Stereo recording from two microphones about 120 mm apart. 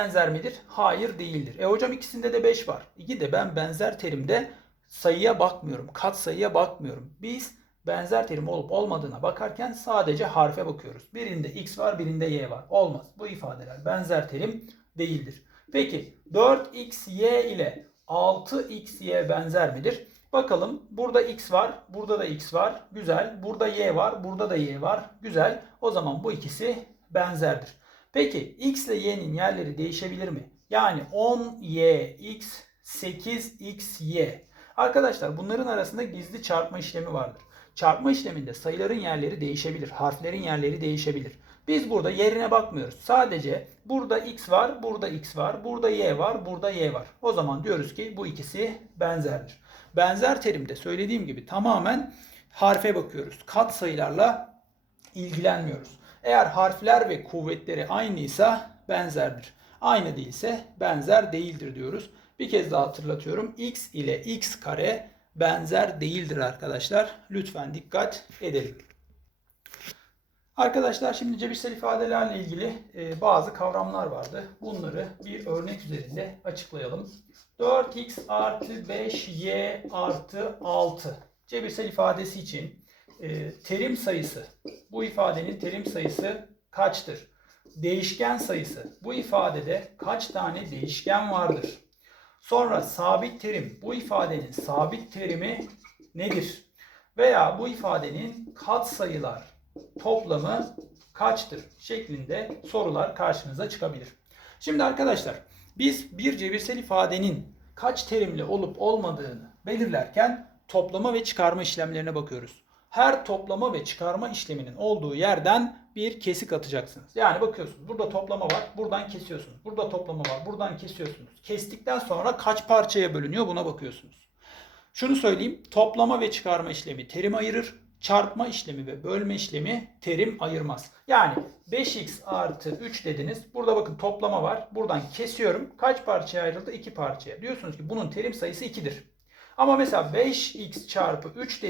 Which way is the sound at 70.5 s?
35° left (ahead or behind).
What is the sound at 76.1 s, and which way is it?
Speech, 35° left (ahead or behind).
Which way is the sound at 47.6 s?
25° left (ahead or behind).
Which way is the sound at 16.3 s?
20° left (ahead or behind).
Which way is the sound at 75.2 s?
50° left (ahead or behind).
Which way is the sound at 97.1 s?
35° left (ahead or behind).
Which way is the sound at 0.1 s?
30° left (ahead or behind).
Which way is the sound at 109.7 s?
20° left (ahead or behind).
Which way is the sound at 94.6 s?
30° left (ahead or behind).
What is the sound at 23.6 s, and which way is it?
Speech, 20° left (ahead or behind).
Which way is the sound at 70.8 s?
35° left (ahead or behind).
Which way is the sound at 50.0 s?
35° left (ahead or behind).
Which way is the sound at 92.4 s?
30° left (ahead or behind).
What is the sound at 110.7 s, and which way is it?
Speech, 35° left (ahead or behind).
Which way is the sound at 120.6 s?
40° left (ahead or behind).